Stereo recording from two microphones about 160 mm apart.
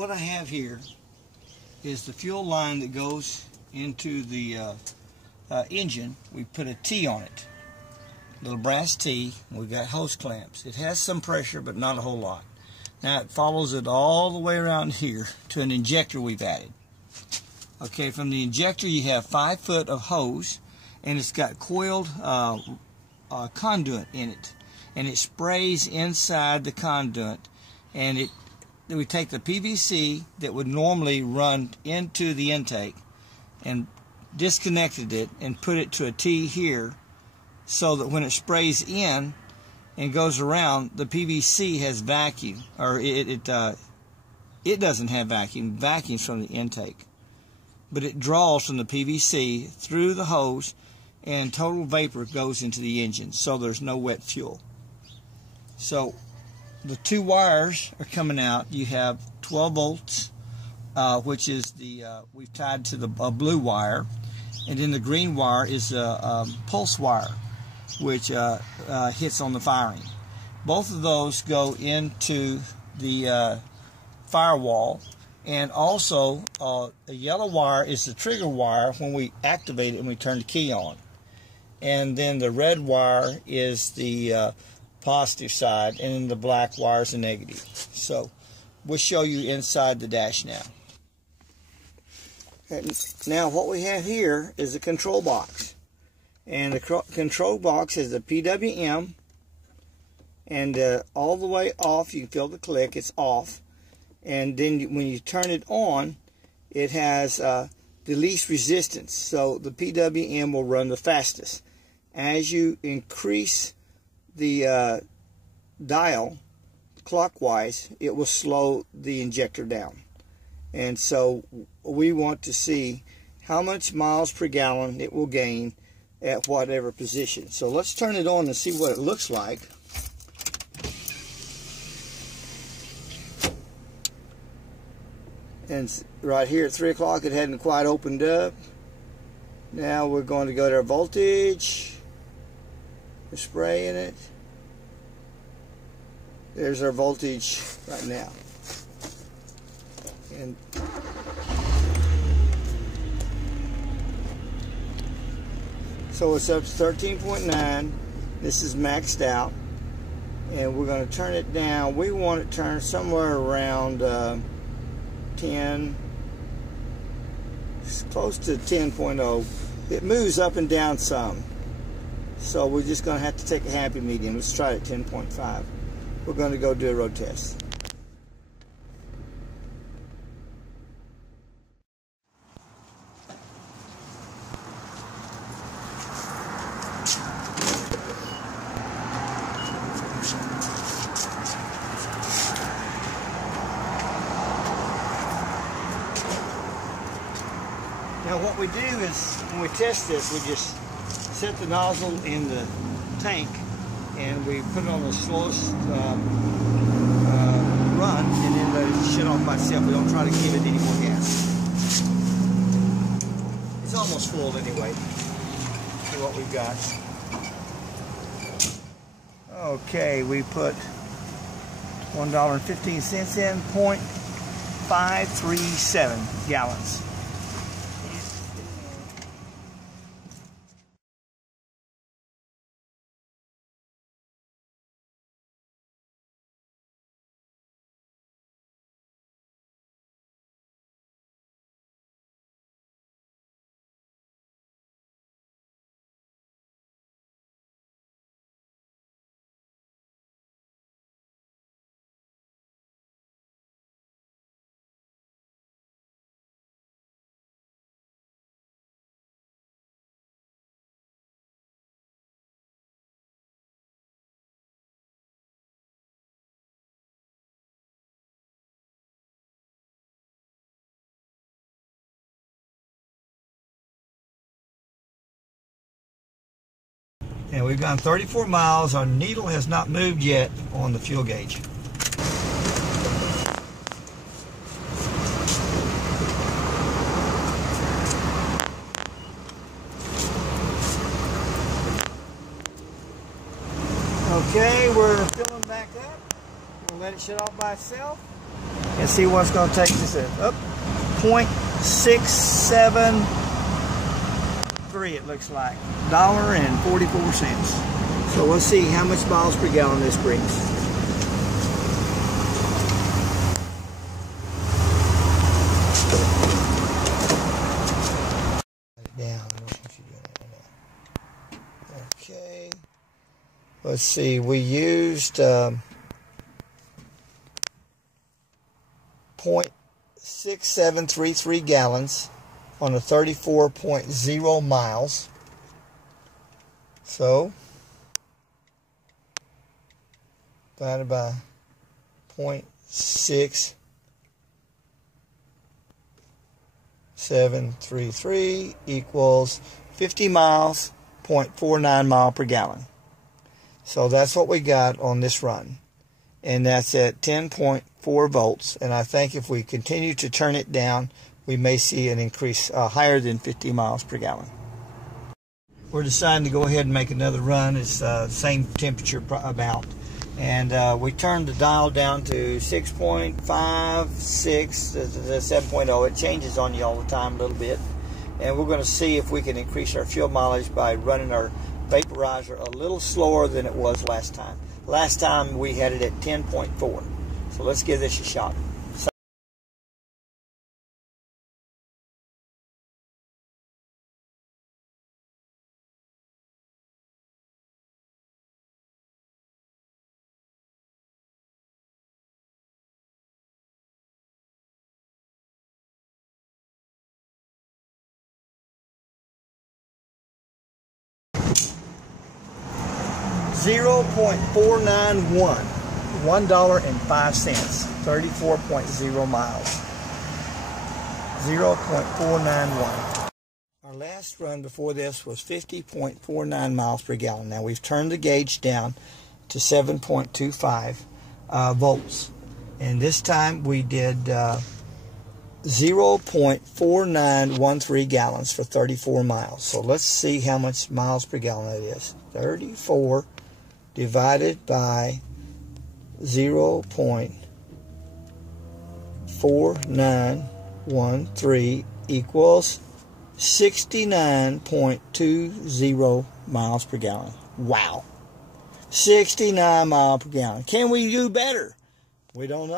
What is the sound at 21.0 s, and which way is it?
Speech, 25° left (ahead or behind).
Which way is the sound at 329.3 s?
40° left (ahead or behind).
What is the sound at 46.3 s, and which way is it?
Speech, 35° left (ahead or behind).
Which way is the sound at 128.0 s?
20° left (ahead or behind).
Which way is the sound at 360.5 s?
30° left (ahead or behind).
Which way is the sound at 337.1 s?
35° left (ahead or behind).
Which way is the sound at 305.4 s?
10° left (ahead or behind).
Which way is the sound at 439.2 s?
40° left (ahead or behind).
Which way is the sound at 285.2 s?
Centre (ahead or behind).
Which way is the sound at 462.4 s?
45° left (ahead or behind).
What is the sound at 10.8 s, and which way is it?
Speech, 20° left (ahead or behind).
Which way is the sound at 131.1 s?
Centre (ahead or behind).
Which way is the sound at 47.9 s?
40° left (ahead or behind).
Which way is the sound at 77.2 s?
30° left (ahead or behind).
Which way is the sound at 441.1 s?
35° left (ahead or behind).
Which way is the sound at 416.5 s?
20° left (ahead or behind).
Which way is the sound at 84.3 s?
50° left (ahead or behind).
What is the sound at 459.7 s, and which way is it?
Speech, 45° left (ahead or behind).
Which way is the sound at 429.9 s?
20° left (ahead or behind).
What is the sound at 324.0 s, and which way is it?
Speech, 45° left (ahead or behind).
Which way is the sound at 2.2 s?
40° left (ahead or behind).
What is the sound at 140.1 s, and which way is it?
Speech, 20° left (ahead or behind).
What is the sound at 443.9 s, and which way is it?
Speech, 35° left (ahead or behind).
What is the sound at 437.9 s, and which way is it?
Speech, 25° left (ahead or behind).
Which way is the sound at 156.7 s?
20° left (ahead or behind).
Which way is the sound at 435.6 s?
30° left (ahead or behind).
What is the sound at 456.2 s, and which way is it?
Speech, 25° left (ahead or behind).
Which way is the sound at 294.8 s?
Centre (ahead or behind).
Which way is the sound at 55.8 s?
45° left (ahead or behind).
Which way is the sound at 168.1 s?
25° left (ahead or behind).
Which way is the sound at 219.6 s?
15° left (ahead or behind).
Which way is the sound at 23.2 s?
35° left (ahead or behind).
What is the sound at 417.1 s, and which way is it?
Speech, 20° left (ahead or behind).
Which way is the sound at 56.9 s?
60° left (ahead or behind).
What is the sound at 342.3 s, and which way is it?
Speech, 35° left (ahead or behind).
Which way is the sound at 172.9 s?
20° left (ahead or behind).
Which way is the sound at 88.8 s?
45° left (ahead or behind).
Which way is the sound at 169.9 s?
20° left (ahead or behind).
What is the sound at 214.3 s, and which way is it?
Speech, 20° left (ahead or behind).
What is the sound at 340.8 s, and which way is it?
Speech, 30° left (ahead or behind).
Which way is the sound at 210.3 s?
Centre (ahead or behind).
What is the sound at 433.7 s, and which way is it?
Speech, centre (ahead or behind).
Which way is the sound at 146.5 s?
20° left (ahead or behind).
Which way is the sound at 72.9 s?
25° left (ahead or behind).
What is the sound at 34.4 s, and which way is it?
Speech, 40° left (ahead or behind).